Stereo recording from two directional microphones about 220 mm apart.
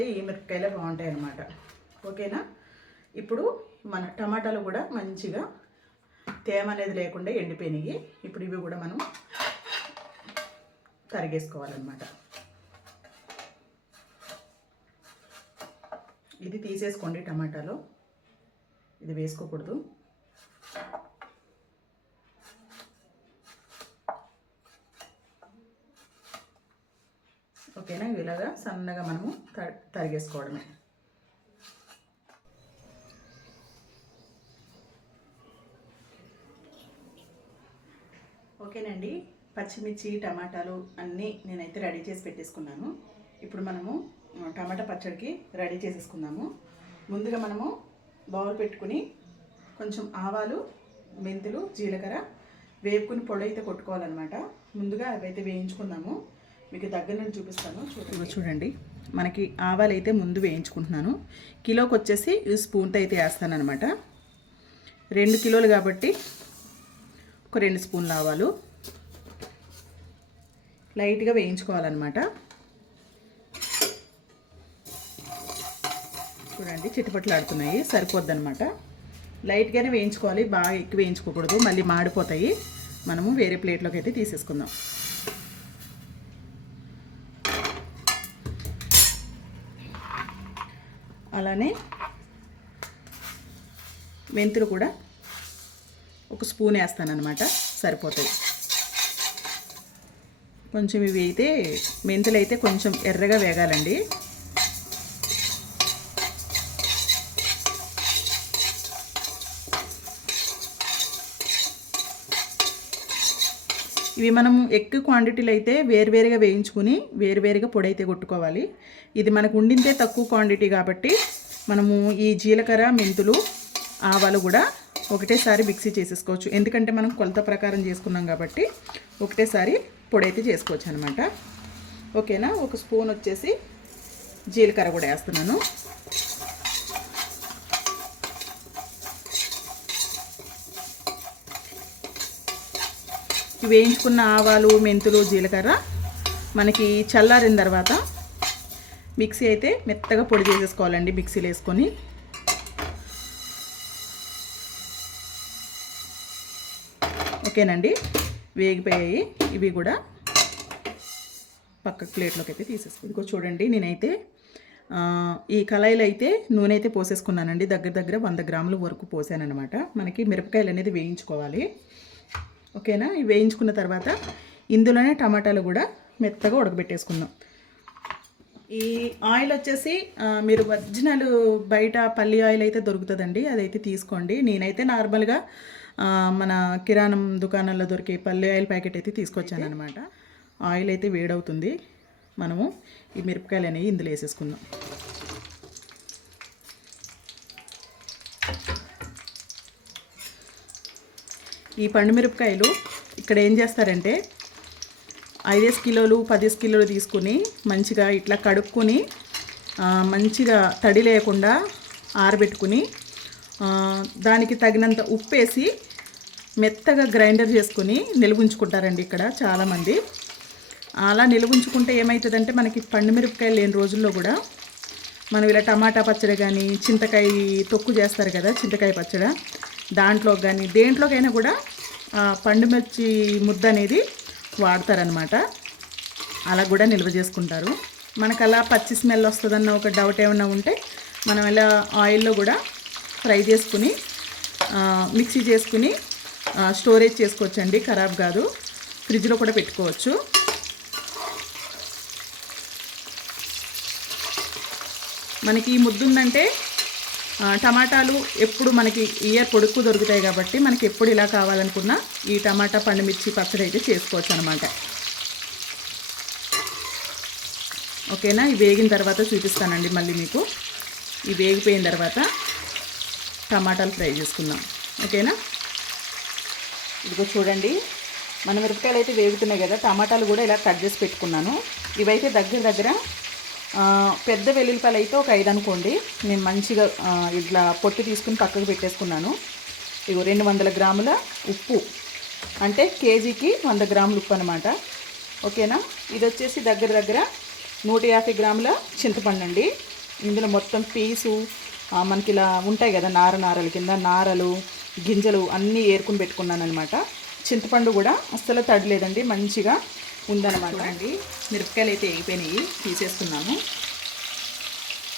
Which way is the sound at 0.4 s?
10° right (ahead or behind).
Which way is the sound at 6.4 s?
5° right (ahead or behind).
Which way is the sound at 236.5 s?
50° left (ahead or behind).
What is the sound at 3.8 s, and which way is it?
A woman's voice, 10° right (ahead or behind).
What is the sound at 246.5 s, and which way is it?
Speech, 50° left (ahead or behind).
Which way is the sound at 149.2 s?
50° left (ahead or behind).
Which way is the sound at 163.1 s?
35° left (ahead or behind).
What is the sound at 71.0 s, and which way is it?
Speech, 40° left (ahead or behind).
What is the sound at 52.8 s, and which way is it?
Speech, 5° left (ahead or behind).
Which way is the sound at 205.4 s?
55° left (ahead or behind).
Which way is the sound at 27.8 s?
10° right (ahead or behind).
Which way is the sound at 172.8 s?
45° left (ahead or behind).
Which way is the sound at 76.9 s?
45° left (ahead or behind).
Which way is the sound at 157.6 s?
50° left (ahead or behind).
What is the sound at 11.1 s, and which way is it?
A woman's voice, 10° right (ahead or behind).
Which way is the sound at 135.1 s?
50° left (ahead or behind).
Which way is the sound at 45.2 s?
5° left (ahead or behind).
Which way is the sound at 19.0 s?
15° right (ahead or behind).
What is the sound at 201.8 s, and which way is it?
Speech, 55° left (ahead or behind).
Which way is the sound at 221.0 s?
50° left (ahead or behind).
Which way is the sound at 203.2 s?
55° left (ahead or behind).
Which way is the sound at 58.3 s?
50° left (ahead or behind).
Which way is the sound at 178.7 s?
35° left (ahead or behind).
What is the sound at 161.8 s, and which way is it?
Speech, 45° left (ahead or behind).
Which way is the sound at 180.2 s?
50° left (ahead or behind).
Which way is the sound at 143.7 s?
50° left (ahead or behind).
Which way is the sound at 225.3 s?
55° left (ahead or behind).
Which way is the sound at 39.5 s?
5° left (ahead or behind).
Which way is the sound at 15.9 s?
Centre (ahead or behind).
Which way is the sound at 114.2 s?
50° left (ahead or behind).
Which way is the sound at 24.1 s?
Centre (ahead or behind).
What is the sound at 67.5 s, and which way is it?
Speech, 50° left (ahead or behind).